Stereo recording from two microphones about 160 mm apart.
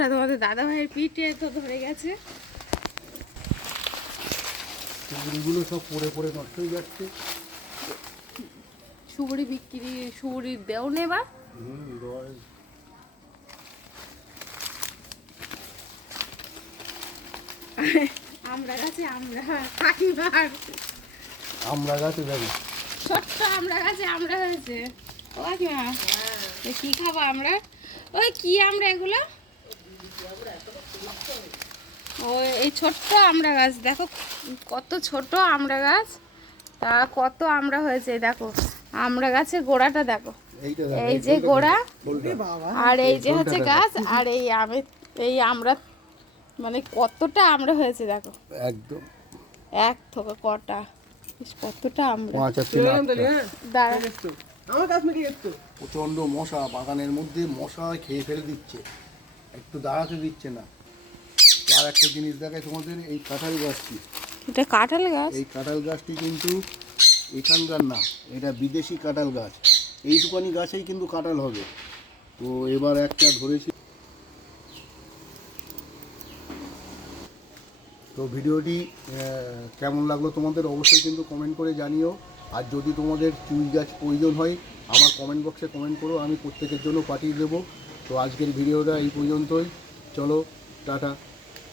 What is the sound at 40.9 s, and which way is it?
A woman's voice, 15° left (ahead or behind).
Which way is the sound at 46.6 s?
40° left (ahead or behind).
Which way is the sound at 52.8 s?
55° right (ahead or behind).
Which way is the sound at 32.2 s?
90° left.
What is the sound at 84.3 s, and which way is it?
Speech, 25° left (ahead or behind).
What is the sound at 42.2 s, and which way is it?
Speech, 55° right (ahead or behind).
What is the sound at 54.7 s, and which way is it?
Speech, 70° right (ahead or behind).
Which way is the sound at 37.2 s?
5° left (ahead or behind).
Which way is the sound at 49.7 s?
40° left (ahead or behind).